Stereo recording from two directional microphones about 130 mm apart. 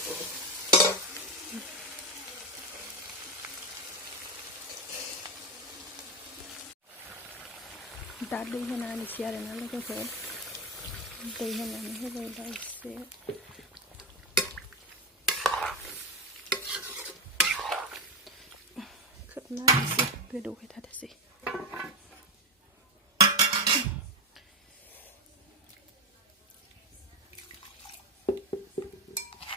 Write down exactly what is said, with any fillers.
दा दै होनानैसै आरो ना लोगोफोर दै होनानै होबाय दा एसे खोबनानैसै गोदौबाय थाथोंसै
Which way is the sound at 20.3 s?
5° right (ahead or behind).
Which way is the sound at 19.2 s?
15° right (ahead or behind).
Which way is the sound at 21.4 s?
5° right (ahead or behind).